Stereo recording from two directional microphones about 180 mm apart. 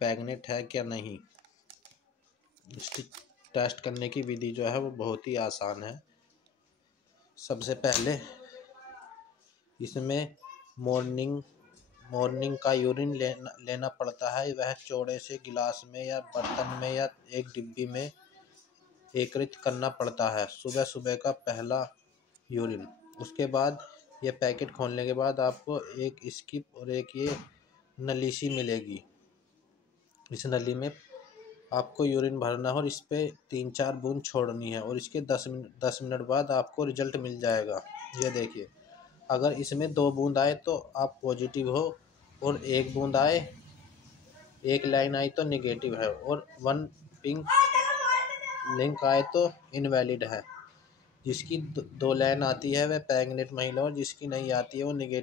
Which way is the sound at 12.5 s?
20° left (ahead or behind).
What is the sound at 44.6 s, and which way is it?
A child's voice, 20° left (ahead or behind).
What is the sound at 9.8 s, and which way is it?
Speech, 20° left (ahead or behind).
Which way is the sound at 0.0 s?
25° left (ahead or behind).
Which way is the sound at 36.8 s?
20° left (ahead or behind).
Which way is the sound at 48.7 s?
20° left (ahead or behind).